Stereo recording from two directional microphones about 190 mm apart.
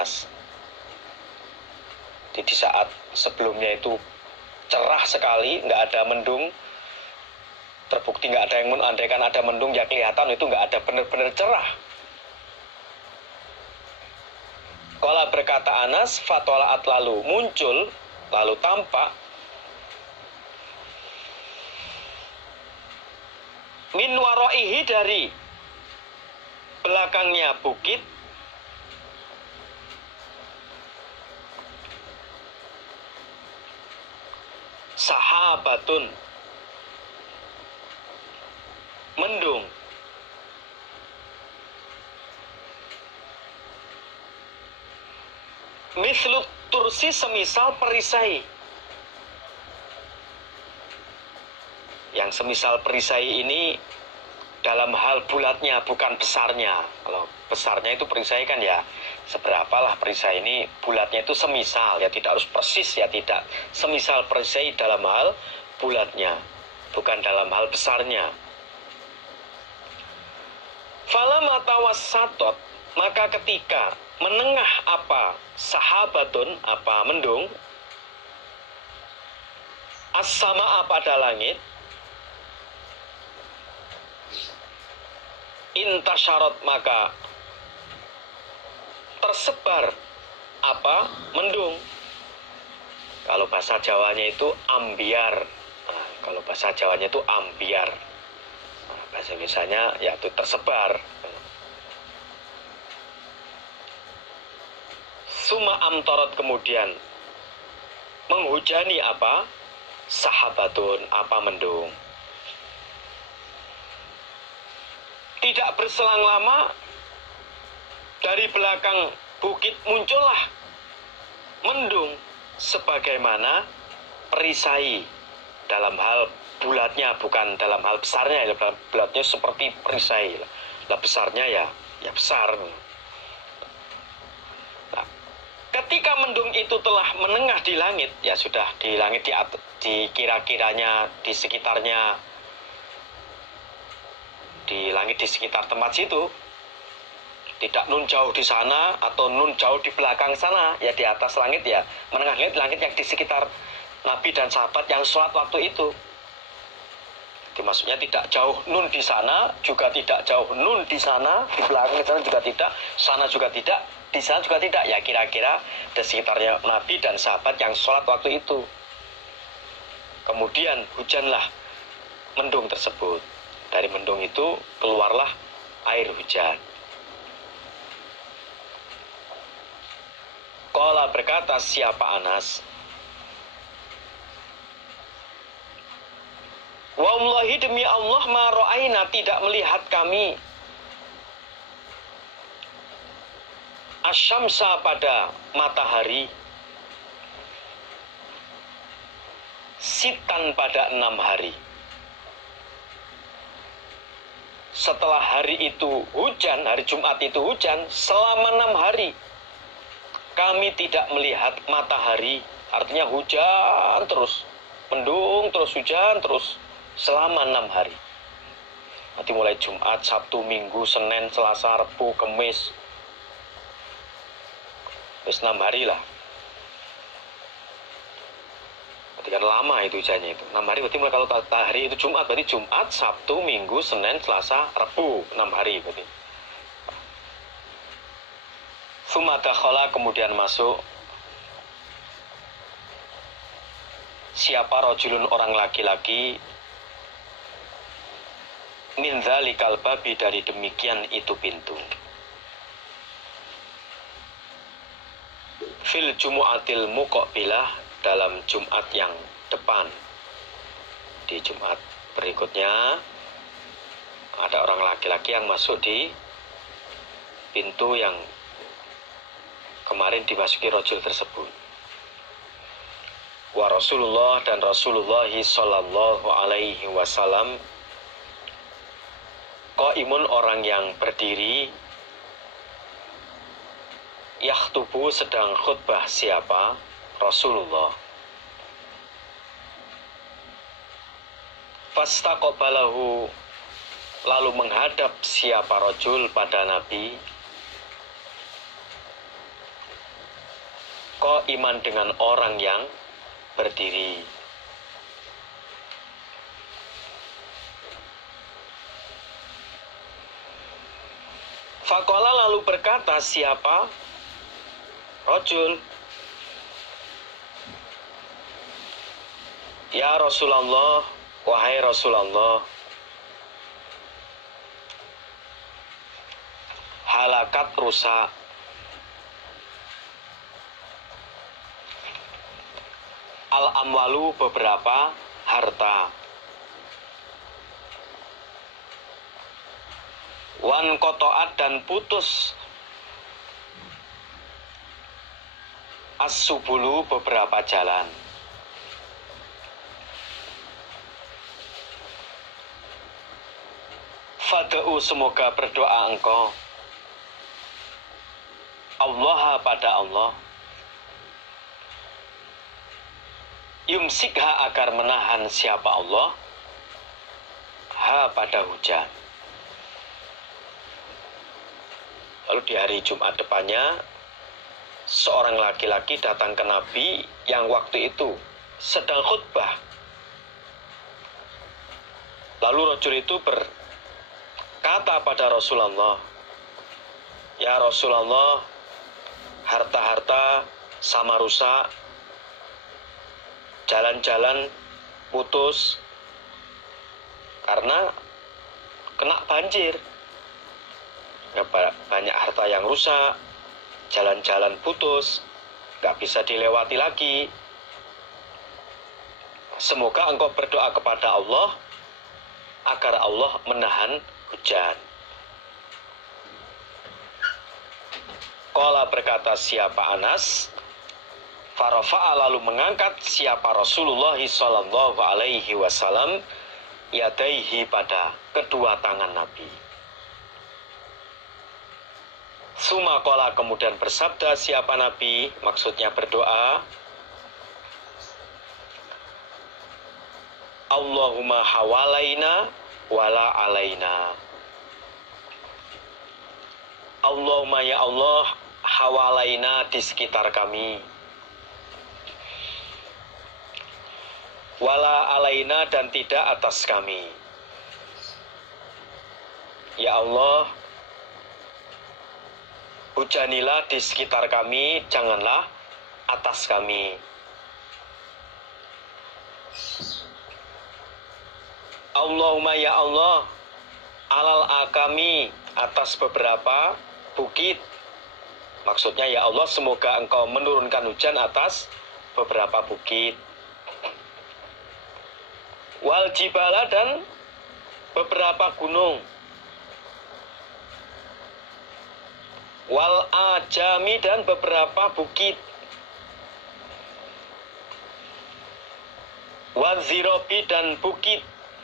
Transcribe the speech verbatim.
Jadi saat sebelumnya itu cerah sekali, nggak ada mendung, terbukti nggak ada yang mendung, andaikan ada mendung ya kelihatan itu nggak ada, benar-benar cerah. Qala berkata Anas, fatola'at lalu muncul, lalu tampak min waro'ihi dari belakangnya bukit sahabatun, mendung. Mislut tursi semisal perisai. Yang semisal perisai ini dalam hal bulatnya, bukan besarnya. Kalau besarnya itu perisai kan ya seberapalah perisai ini, bulatnya itu semisal, ya tidak harus persis, ya tidak. Semisal perisai dalam hal bulatnya, bukan dalam hal besarnya. Falamma tawassatot, maka ketika menengah apa sahabatun, apa mendung, as-sama'a pada langit, intasyarat maka tersebar apa mendung. Kalau bahasa Jawanya itu ambiar. Nah, kalau bahasa Jawanya itu ambiar. Nah, bahasa Indonesianya yaitu tersebar. Suma amtorot kemudian menghujani apa sahabatun, apa mendung. Tidak berselang lama, dari belakang bukit muncullah mendung sebagaimana perisai dalam hal bulatnya, bukan dalam hal besarnya. Bulatnya seperti perisai, lah besarnya ya ya besar. Nah, ketika mendung itu telah menengah di langit, ya sudah di langit, di, di kira-kiranya di sekitarnya, di langit di sekitar tempat situ, tidak nun jauh di sana atau nun jauh di belakang sana, ya di atas langit, ya menengah langit, langit yang di sekitar Nabi dan sahabat yang sholat waktu itu. Jadi maksudnya tidak jauh nun di sana, juga tidak jauh nun di sana, di belakang sana juga tidak, sana juga tidak, di sana juga tidak, ya kira-kira di sekitarnya Nabi dan sahabat yang sholat waktu itu. Kemudian hujanlah mendung tersebut. Dari mendung itu keluarlah air hujan. Qala berkata siapa Anas, wallahi demi Allah ma ra'aina, tidak melihat kami asyamsa pada matahari, sitan pada enam hari. Setelah hari itu hujan, hari Jumat itu hujan, selama enam hari kami tidak melihat matahari. Artinya hujan terus, mendung terus, hujan terus selama enam hari. Nanti mulai Jumat, Sabtu, Minggu, Senin, Selasa, Rabu, Kamis, wis enam hari lah. Berarti kan lama itu hujannya itu. enam hari berarti mulai, kalau hari itu Jumat, berarti Jumat, Sabtu, Minggu, Senin, Selasa, Rabu, enam hari berarti. Sumadakhala kemudian masuk siapa rojulun orang laki-laki min dzalikal babi dari demikian itu pintu. Fil Jumu'atil Muqabilah, dalam Jumat yang depan. Di Jumat berikutnya ada orang laki-laki yang masuk di pintu yang kemarin dimasuki rajul tersebut. Wa Rasulullah, dan Rasulullah sallallahu alaihi wasallam qaimun, orang yang berdiri, yakhtubu, sedang khutbah. Siapa? Rasulullah. Fastaqbalahu, lalu menghadap siapa rajul pada Nabi, qaiman, dengan orang yang berdiri. Faqala, lalu berkata siapa rajul, ya Rasulullah, wahai Rasulullah, halakat rusak, al-amwalu, beberapa harta, wan kotoat, dan putus, as-subulu, beberapa jalan. Fada'u, semoga berdoa engkau Allah pada Allah, yumsikha, agar menahan siapa Allah ha pada hujan. Lalu di hari Jumat depannya, seorang laki-laki datang ke Nabi yang waktu itu sedang khutbah. Lalu rajul itu berkata pada Rasulullah, ya Rasulullah, harta-harta sama rusak, jalan-jalan putus karena kena banjir. Banyak harta yang rusak, jalan-jalan putus, gak bisa dilewati lagi. Semoga engkau berdoa kepada Allah agar Allah menahan hujan. Qala, berkata siapa Anas, farafa'a, lalu mengangkat siapa Rasulullah sallallahu alaihi wasallam yadaihi, pada kedua tangan Nabi. Suma qala, kemudian bersabda siapa Nabi, maksudnya berdoa, Allahumma hawalaina wala alaina. Allahumma, ya Allah, hawalaina, di sekitar kami, wala alaina, dan tidak atas kami. Ya Allah, hujanilah di sekitar kami, janganlah atas kami. Allahumma, ya Allah, alal akami, atas beberapa bukit. Maksudnya, ya Allah, semoga engkau menurunkan hujan atas beberapa bukit. Wal jibala, dan beberapa gunung. Wal ajami, dan beberapa bukit. Wal zirobi, dan bukit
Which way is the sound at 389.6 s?
35° right (ahead or behind).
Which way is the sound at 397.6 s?
35° right (ahead or behind).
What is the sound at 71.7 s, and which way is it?
Speech, 35° right (ahead or behind).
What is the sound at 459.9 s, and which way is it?
A man's voice, 35° right (ahead or behind).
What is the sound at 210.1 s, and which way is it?
Speech, 35° right (ahead or behind).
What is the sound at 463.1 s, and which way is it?
A man's voice, 35° right (ahead or behind).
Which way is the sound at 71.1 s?
35° right (ahead or behind).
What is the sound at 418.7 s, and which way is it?
A man's voice, 35° right (ahead or behind).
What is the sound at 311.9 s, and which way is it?
Speech, 35° right (ahead or behind).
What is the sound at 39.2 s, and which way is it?
Speech, 35° right (ahead or behind).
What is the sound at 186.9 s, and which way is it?
A man's voice, 35° right (ahead or behind).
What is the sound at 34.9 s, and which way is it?
Speech, 35° right (ahead or behind).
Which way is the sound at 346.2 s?
35° right (ahead or behind).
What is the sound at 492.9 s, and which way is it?
Speech, 35° right (ahead or behind).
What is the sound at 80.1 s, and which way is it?
Speech, 35° right (ahead or behind).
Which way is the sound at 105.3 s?
35° right (ahead or behind).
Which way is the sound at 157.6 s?
35° right (ahead or behind).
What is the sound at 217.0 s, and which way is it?
Speech, 35° right (ahead or behind).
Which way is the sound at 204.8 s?
35° right (ahead or behind).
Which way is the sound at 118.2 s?
35° right (ahead or behind).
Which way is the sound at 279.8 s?
35° right (ahead or behind).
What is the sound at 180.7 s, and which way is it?
A man's voice, 35° right (ahead or behind).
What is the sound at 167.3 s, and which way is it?
Speech, 35° right (ahead or behind).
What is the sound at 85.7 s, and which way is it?
Speech, 35° right (ahead or behind).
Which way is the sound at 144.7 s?
35° right (ahead or behind).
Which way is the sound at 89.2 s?
35° right (ahead or behind).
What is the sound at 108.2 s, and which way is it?
Speech, 35° right (ahead or behind).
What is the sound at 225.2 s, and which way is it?
Speech, 35° right (ahead or behind).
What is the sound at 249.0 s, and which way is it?
Speech, 35° right (ahead or behind).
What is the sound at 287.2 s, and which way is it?
Speech, 35° right (ahead or behind).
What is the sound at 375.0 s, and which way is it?
Speech, 35° right (ahead or behind).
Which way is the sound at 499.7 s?
35° right (ahead or behind).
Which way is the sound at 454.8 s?
35° right (ahead or behind).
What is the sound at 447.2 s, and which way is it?
Speech, 35° right (ahead or behind).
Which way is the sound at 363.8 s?
35° right (ahead or behind).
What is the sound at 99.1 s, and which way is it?
Speech, 35° right (ahead or behind).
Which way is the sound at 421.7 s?
35° right (ahead or behind).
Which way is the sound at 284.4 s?
35° right (ahead or behind).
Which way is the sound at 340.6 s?
35° right (ahead or behind).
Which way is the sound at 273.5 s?
35° right (ahead or behind).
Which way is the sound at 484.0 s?
35° right (ahead or behind).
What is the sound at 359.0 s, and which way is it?
Speech, 35° right (ahead or behind).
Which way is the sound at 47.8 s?
35° right (ahead or behind).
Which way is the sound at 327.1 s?
35° right (ahead or behind).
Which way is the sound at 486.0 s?
35° right (ahead or behind).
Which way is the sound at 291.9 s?
35° right (ahead or behind).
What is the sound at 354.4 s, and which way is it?
Speech, 35° right (ahead or behind).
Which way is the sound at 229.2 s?
35° right (ahead or behind).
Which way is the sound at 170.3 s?
40° right (ahead or behind).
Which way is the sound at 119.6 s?
35° right (ahead or behind).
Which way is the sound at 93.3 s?
35° right (ahead or behind).